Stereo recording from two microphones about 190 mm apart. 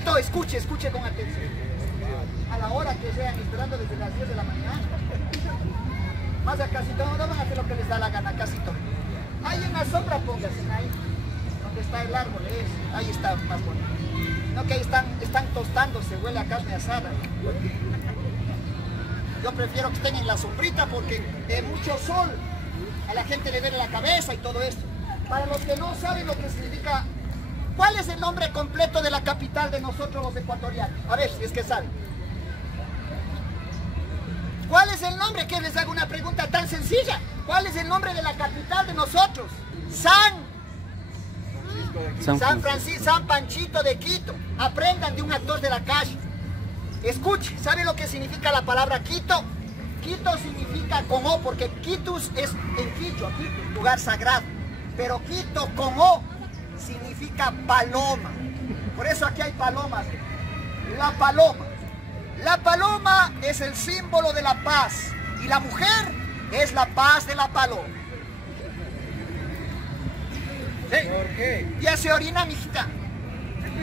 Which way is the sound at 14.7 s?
Centre (ahead or behind).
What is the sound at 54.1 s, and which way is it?
A man's voice, 15° left (ahead or behind).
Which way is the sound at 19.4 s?
25° right (ahead or behind).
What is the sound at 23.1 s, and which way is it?
Speech, 45° right (ahead or behind).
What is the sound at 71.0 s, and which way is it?
Speech, 60° left (ahead or behind).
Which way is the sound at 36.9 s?
Centre (ahead or behind).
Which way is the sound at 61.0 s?
15° left (ahead or behind).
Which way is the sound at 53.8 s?
5° left (ahead or behind).